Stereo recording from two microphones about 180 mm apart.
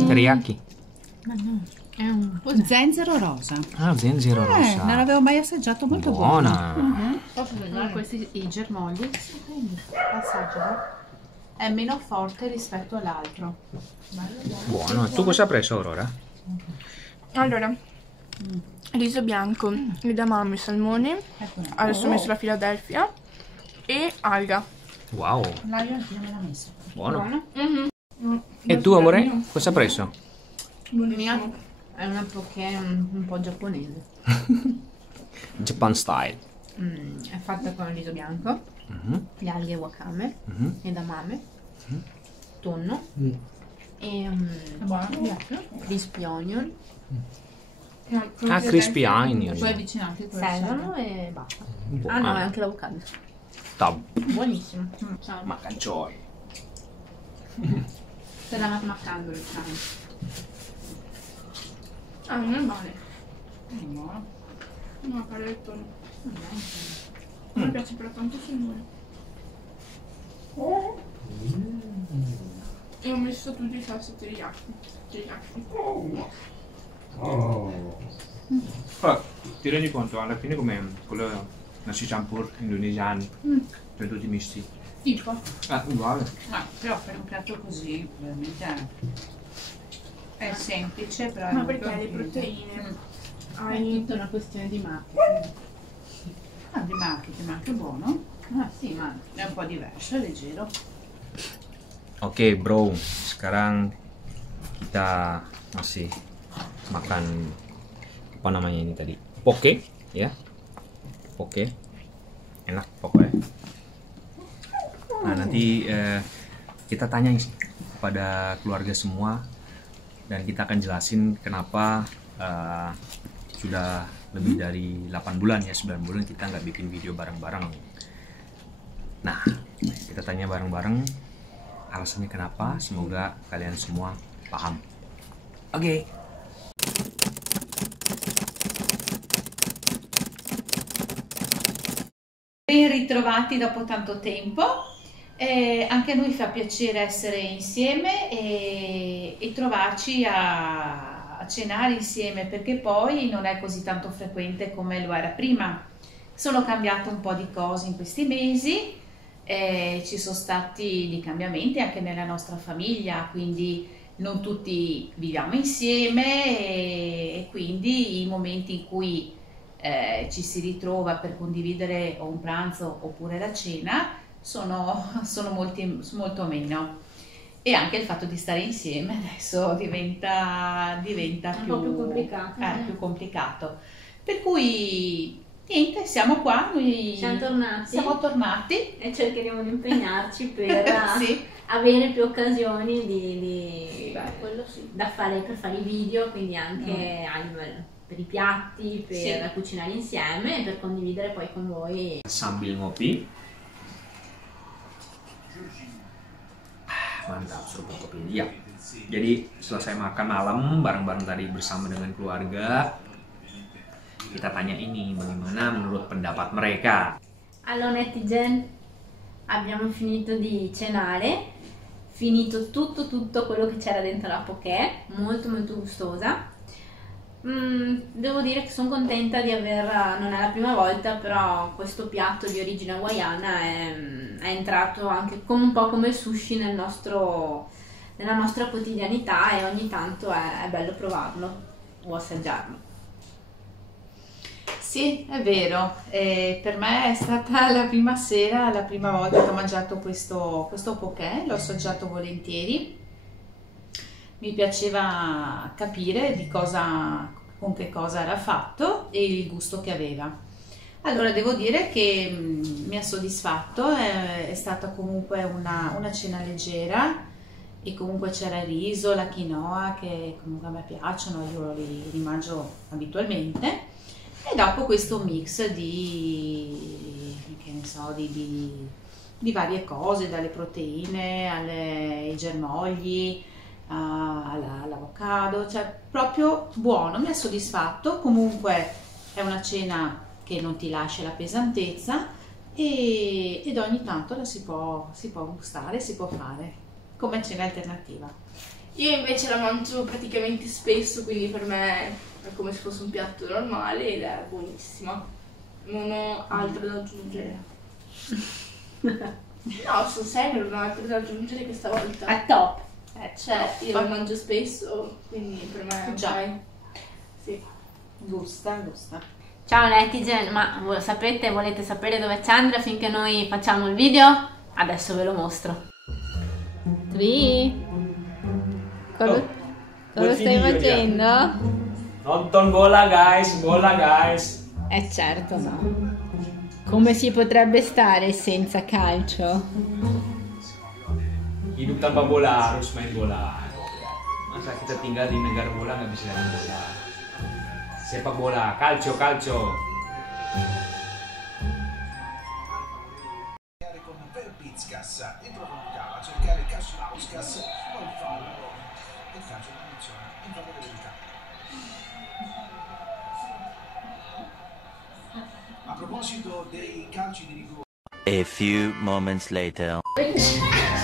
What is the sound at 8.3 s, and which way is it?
A woman's voice, 10° right (ahead or behind).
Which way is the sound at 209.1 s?
5° right (ahead or behind).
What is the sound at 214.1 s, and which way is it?
A woman's voice, centre (ahead or behind).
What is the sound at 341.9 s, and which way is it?
Speech, 10° right (ahead or behind).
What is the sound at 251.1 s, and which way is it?
A woman's voice, centre (ahead or behind).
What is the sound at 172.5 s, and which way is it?
Speech, centre (ahead or behind).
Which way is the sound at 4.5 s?
45° right (ahead or behind).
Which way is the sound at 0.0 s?
Centre (ahead or behind).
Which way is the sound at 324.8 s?
5° right (ahead or behind).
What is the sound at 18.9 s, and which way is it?
Speech, 5° right (ahead or behind).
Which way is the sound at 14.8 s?
Centre (ahead or behind).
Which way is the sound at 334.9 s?
40° left (ahead or behind).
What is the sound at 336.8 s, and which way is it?
A woman's voice, 40° left (ahead or behind).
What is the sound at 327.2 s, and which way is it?
A woman's voice, 25° left (ahead or behind).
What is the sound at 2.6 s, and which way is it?
Speech, 45° right (ahead or behind).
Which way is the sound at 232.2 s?
10° right (ahead or behind).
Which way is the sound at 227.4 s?
10° right (ahead or behind).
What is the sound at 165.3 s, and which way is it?
Speech, 5° right (ahead or behind).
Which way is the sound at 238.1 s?
10° right (ahead or behind).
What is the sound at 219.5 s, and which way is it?
A woman's voice, 10° right (ahead or behind).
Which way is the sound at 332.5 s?
10° right (ahead or behind).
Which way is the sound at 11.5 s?
10° right (ahead or behind).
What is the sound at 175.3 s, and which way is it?
Speech, centre (ahead or behind).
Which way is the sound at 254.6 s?
5° left (ahead or behind).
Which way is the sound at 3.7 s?
Centre (ahead or behind).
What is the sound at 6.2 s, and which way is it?
Speech, 5° right (ahead or behind).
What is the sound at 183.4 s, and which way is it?
Speech, 5° right (ahead or behind).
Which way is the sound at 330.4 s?
25° left (ahead or behind).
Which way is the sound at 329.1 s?
25° left (ahead or behind).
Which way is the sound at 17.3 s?
Centre (ahead or behind).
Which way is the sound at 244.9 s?
Centre (ahead or behind).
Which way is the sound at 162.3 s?
Centre (ahead or behind).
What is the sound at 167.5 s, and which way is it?
Speech, centre (ahead or behind).